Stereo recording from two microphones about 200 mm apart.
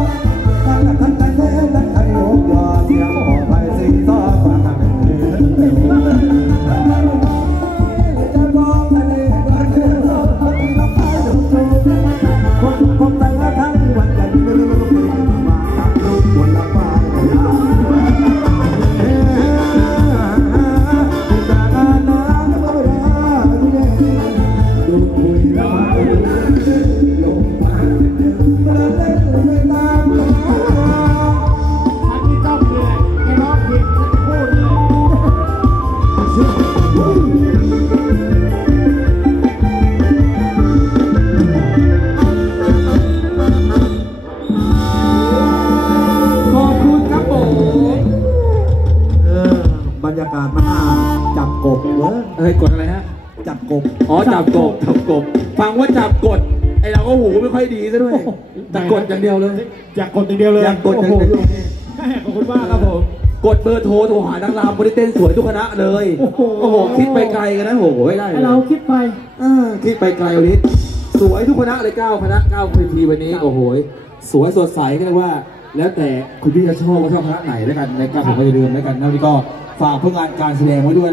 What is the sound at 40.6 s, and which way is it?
Music, centre (ahead or behind).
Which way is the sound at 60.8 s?
10° right (ahead or behind).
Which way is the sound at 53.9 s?
Centre (ahead or behind).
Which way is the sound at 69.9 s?
15° left (ahead or behind).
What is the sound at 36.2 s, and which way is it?
Music, 5° right (ahead or behind).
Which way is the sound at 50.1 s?
5° left (ahead or behind).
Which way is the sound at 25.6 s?
50° right (ahead or behind).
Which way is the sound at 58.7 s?
5° right (ahead or behind).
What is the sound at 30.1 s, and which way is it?
Music, 20° right (ahead or behind).